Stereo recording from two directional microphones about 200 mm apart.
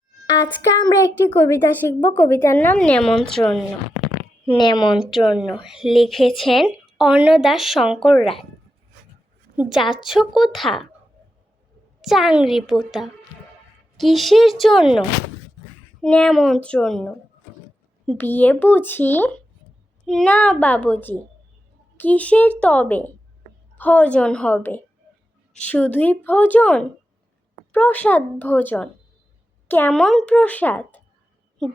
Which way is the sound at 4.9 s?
Centre (ahead or behind).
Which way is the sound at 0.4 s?
20° left (ahead or behind).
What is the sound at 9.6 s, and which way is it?
A woman's voice, centre (ahead or behind).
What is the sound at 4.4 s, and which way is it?
A woman's voice, 20° left (ahead or behind).